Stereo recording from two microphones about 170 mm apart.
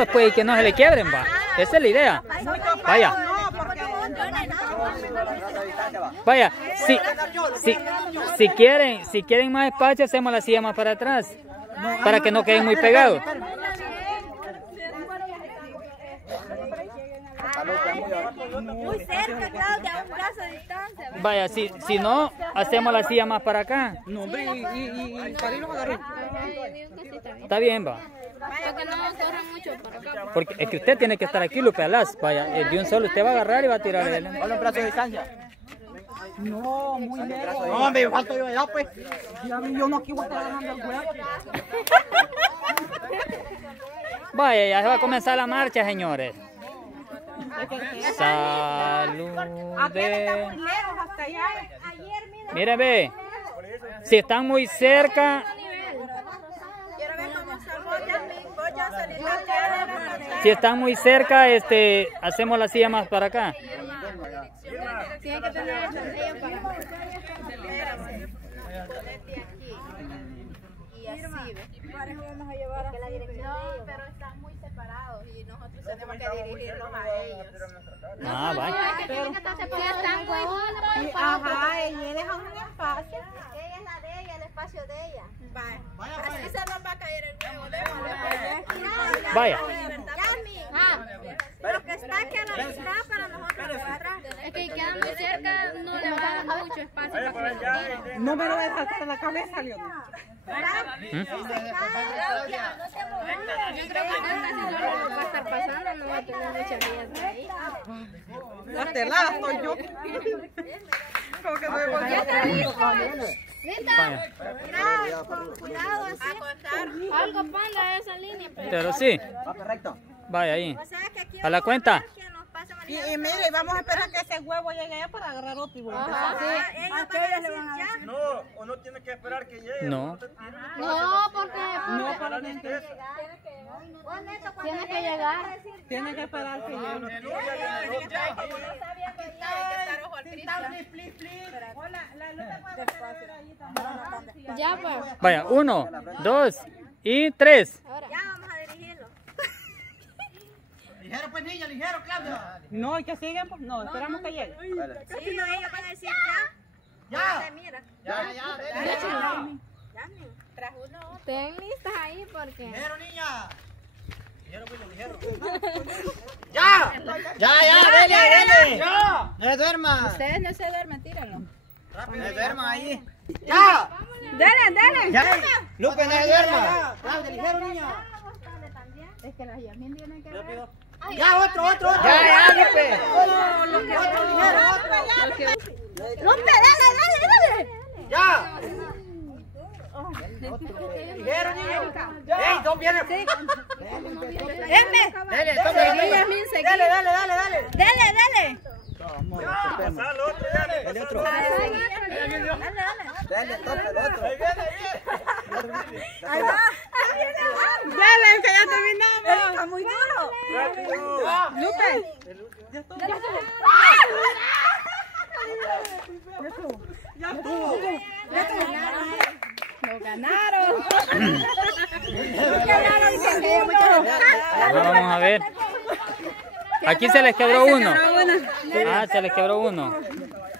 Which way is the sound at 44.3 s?
Centre (ahead or behind).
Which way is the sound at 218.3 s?
50° right (ahead or behind).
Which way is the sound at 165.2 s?
25° left (ahead or behind).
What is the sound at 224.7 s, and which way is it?
Speech, 5° left (ahead or behind).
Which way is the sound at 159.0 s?
10° right (ahead or behind).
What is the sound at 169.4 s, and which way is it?
Speech, 30° left (ahead or behind).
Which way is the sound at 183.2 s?
65° left (ahead or behind).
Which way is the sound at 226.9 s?
Centre (ahead or behind).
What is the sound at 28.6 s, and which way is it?
Speech, 75° right (ahead or behind).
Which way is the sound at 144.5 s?
30° right (ahead or behind).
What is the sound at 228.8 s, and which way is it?
Speech, centre (ahead or behind).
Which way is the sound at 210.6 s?
30° right (ahead or behind).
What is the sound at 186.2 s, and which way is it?
Speech, 75° left (ahead or behind).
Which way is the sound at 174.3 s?
55° left (ahead or behind).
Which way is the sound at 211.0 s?
10° right (ahead or behind).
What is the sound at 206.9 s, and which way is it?
Chatter, 10° left (ahead or behind).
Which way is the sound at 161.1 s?
25° right (ahead or behind).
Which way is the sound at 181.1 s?
25° right (ahead or behind).